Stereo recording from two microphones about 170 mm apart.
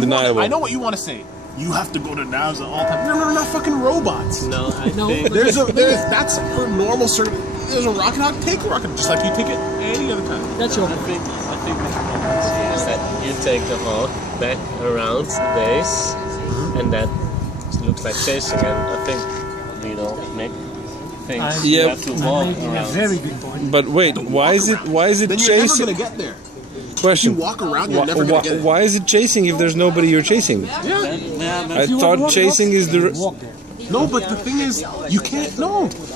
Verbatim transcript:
Undeniable. I know what you want to say. You have to go to NASA all the time. No, no, we're not fucking robots. No, I know. There's a there's that's for normal certain. There's a rocket hog. Take a rocket, just like you take it any other time. That's your. I think I think the tendency is that you take the hog back around the base, mm-hmm. and that looks like chasing. And I think you know Nick thinks yeah. you have to walk around. A very good point. But wait, why is it why is it then chasing? You're never gonna get there. Question. If you walk around, you're why, never gonna get it. Why is it chasing if there's nobody you're chasing? Yeah. yeah I thought chasing is the. No, but the thing is, you can't. No.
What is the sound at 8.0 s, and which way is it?
Speech, 30° right (ahead or behind).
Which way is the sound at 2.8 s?
10° right (ahead or behind).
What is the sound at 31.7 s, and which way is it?
Speech, 45° right (ahead or behind).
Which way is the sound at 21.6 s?
35° right (ahead or behind).